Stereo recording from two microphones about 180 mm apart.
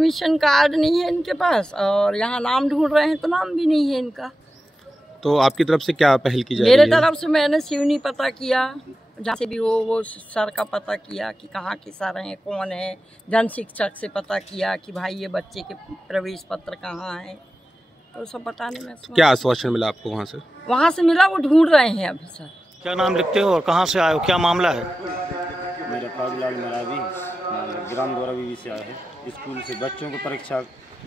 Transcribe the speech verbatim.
Admission card नहीं है इनके पास और यहाँ नाम ढूंढ रहे हैं तो नाम भी नहीं है इनका। तो आपकी तरफ से क्या पहल की जा रही है? मेरे तरफ से मैंने सिवनी पता किया, जहाँ से भी हो वो सर का पता किया कि कहाँ के सर हैं, कौन है। जन शिक्षक से पता किया कि भाई ये बच्चे के प्रवेश पत्र कहाँ है, तो सब बताने में। तो क्या आश्वासन मिला आपको वहाँ से? वहाँ से मिला वो ढूंढ रहे हैं अभी सर। क्या नाम लिखते हो और कहाँ से आए हो, क्या मामला है? मेरा काजलाल मरावी ग्राम गौरवी से आया है। स्कूल से बच्चों को परीक्षा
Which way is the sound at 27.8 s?
15° left (ahead or behind).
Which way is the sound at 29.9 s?
10° left (ahead or behind).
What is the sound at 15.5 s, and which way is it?
Speech, centre (ahead or behind).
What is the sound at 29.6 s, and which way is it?
Speech, 25° left (ahead or behind).